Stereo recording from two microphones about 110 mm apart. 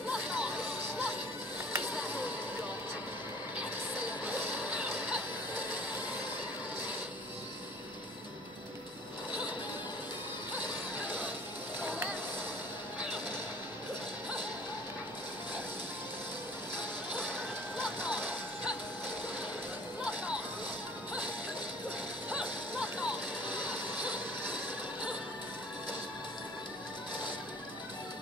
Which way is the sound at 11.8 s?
15° right (ahead or behind).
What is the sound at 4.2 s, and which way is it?
Music, 15° right (ahead or behind).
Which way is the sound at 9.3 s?
10° right (ahead or behind).